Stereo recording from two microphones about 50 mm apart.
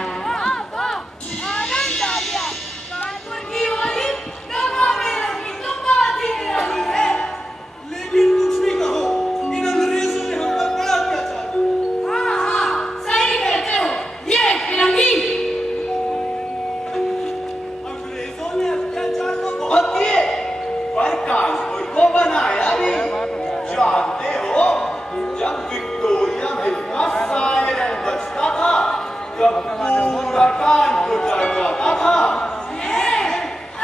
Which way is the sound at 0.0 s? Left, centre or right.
Centre.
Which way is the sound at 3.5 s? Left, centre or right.
Centre.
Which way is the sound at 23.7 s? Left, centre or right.
Centre.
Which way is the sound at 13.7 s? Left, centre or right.
Centre.